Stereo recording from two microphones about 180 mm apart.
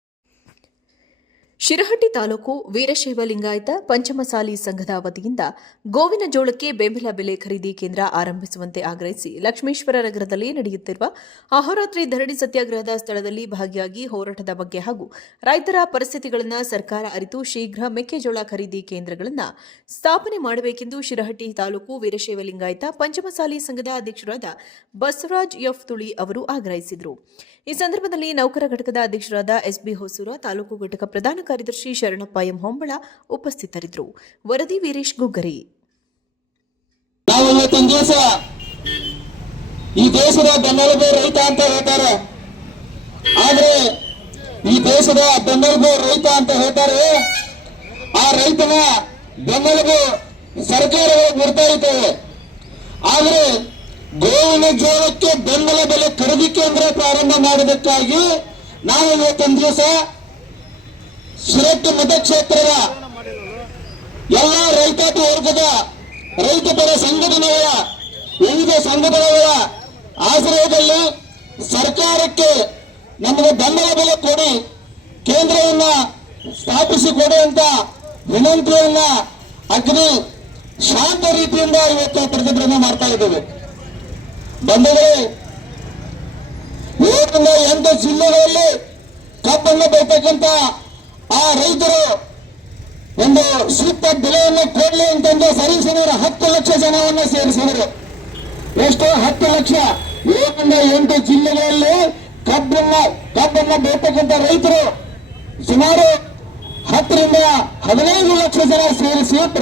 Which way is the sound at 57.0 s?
30° right (ahead or behind).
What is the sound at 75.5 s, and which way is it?
A man's voice, 30° right (ahead or behind).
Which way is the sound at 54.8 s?
35° left (ahead or behind).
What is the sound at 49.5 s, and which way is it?
A man's voice, 30° right (ahead or behind).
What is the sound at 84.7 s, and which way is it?
A man's voice, 35° right (ahead or behind).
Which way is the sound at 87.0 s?
35° right (ahead or behind).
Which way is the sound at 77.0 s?
35° left (ahead or behind).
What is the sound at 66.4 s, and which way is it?
A man's voice, 35° right (ahead or behind).